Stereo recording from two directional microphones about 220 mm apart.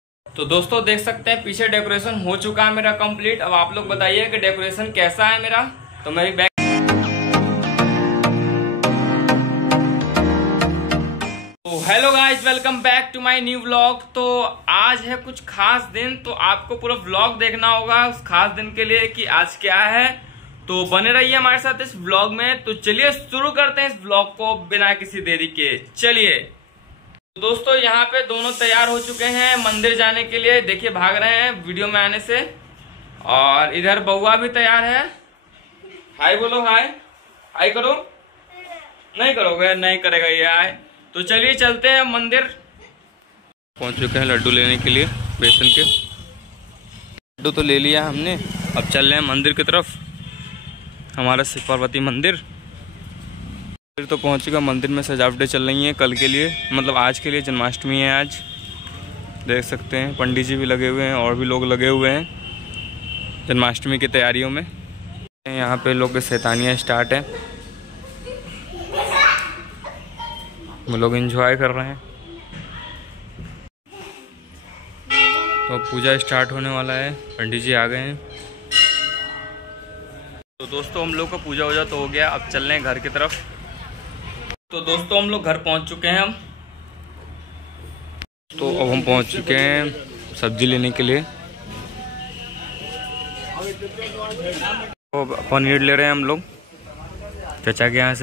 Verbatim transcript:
तो दोस्तों देख सकते हैं पीछे डेकोरेशन हो चुका है मेरा कंप्लीट। अब आप लोग बताइए कि डेकोरेशन कैसा है मेरा। तो मैं भी बैक तो hello guys, welcome back to my new vlog. तो आज है कुछ खास दिन, तो आपको पूरा व्लॉग देखना होगा उस खास दिन के लिए कि आज क्या है। तो बने रहिए हमारे साथ इस व्लॉग में। तो चलिए शुरू करते हैं इस व्लॉग को बिना किसी देरी के। चलिए तो दोस्तों यहाँ पे दोनों तैयार हो चुके हैं मंदिर जाने के लिए। देखिए भाग रहे हैं वीडियो में आने से। और इधर बउआ भी तैयार है। हाय बोलो, हाय हाय करो। नहीं करोगे? नहीं करेगा ये हाय। तो चलिए चलते हैं मंदिर। पहुंच चुके हैं लड्डू लेने के लिए बेसन के। लड्डू तो ले लिया हमने, अब चल रहे हैं मंदिर की तरफ, हमारा शिव पार्वती मंदिर। फिर तो पहुंच चुका मंदिर में। सजावटें चल रही हैं कल के लिए, मतलब आज के लिए। जन्माष्टमी है आज, देख सकते हैं पंडित जी भी लगे हुए हैं और भी लोग लगे हुए हैं जन्माष्टमी की तैयारियों में। यहाँ पे लोग के शैतानियाँ स्टार्ट है, वो लोग एंजॉय कर रहे हैं। तो पूजा स्टार्ट होने वाला है, पंडित जी आ गए हैं। तो दोस्तों हम लोग का पूजा वूजा तो हो गया, अब चल रहे हैं घर की तरफ। तो दोस्तों हम लोग घर पहुंच चुके हैं हम। तो अब हम पहुंच चुके हैं सब्जी लेने के लिए। तो पनीर ले रहे हैं हम लोग चाचा के यहाँ से।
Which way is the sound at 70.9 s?
5° right (ahead or behind).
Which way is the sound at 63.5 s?
5° right (ahead or behind).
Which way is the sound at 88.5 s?
5° right (ahead or behind).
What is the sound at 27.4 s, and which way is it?
Speech, 25° left (ahead or behind).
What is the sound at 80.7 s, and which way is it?
Speech, 5° right (ahead or behind).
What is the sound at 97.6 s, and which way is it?
Speech, 10° right (ahead or behind).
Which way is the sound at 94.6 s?
10° right (ahead or behind).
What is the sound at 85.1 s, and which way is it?
Speech, 5° right (ahead or behind).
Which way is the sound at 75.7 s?
10° right (ahead or behind).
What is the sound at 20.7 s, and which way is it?
A man's voice, 10° right (ahead or behind).